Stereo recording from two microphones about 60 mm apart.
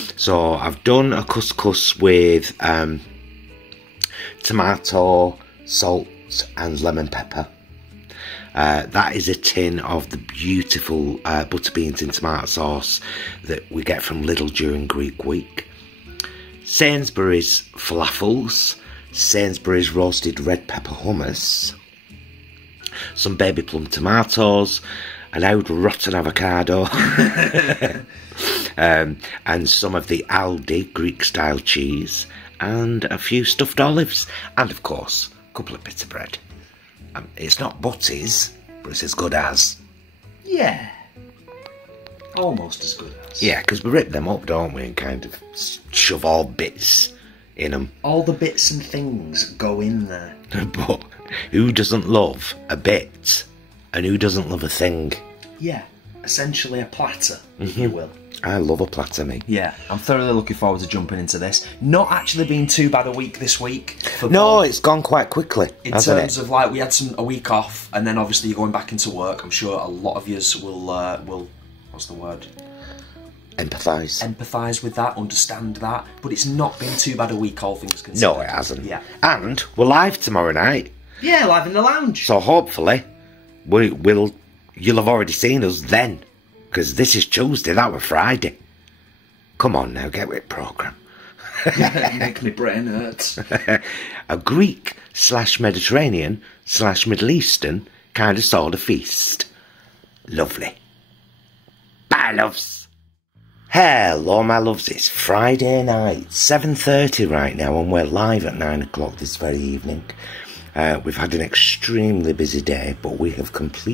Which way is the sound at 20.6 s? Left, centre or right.
Left.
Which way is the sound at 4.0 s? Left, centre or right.
Left.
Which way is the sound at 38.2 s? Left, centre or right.
Left.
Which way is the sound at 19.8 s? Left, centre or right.
Left.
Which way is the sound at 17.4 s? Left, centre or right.
Left.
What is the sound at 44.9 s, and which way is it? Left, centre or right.
Speech, left.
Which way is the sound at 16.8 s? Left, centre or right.
Centre.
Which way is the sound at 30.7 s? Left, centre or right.
Left.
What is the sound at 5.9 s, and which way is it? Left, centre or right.
Speech, left.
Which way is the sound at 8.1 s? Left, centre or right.
Left.